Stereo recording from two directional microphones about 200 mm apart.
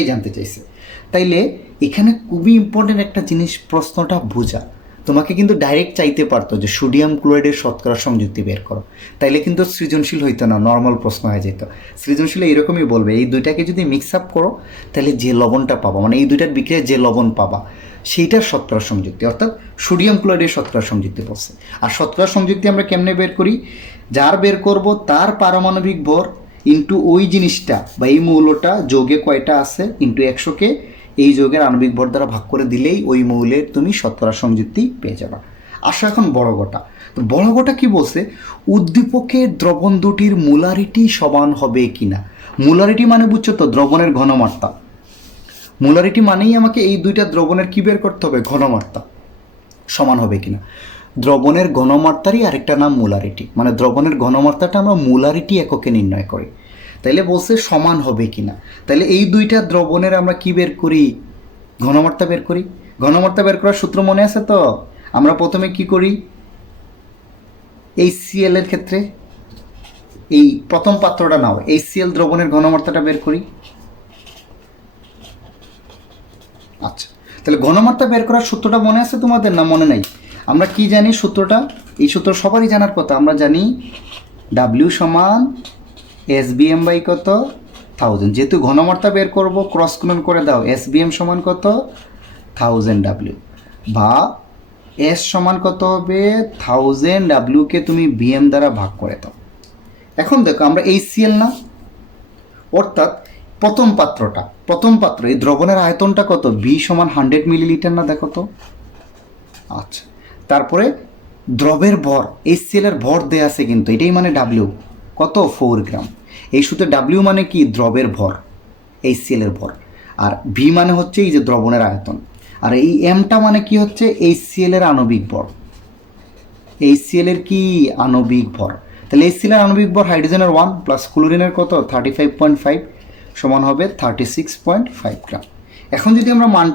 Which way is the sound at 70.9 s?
50° left (ahead or behind).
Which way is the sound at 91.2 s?
45° left (ahead or behind).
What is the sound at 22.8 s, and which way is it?
Speech, 40° left (ahead or behind).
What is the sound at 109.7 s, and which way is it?
Speech, 40° left (ahead or behind).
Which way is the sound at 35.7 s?
40° left (ahead or behind).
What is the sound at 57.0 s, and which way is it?
Speech, 50° left (ahead or behind).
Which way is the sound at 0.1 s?
40° left (ahead or behind).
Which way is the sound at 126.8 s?
40° left (ahead or behind).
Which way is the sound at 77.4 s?
40° left (ahead or behind).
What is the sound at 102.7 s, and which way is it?
Speech, 45° left (ahead or behind).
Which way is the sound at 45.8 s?
45° left (ahead or behind).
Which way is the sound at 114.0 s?
40° left (ahead or behind).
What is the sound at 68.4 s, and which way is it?
Speech, 45° left (ahead or behind).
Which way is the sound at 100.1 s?
40° left (ahead or behind).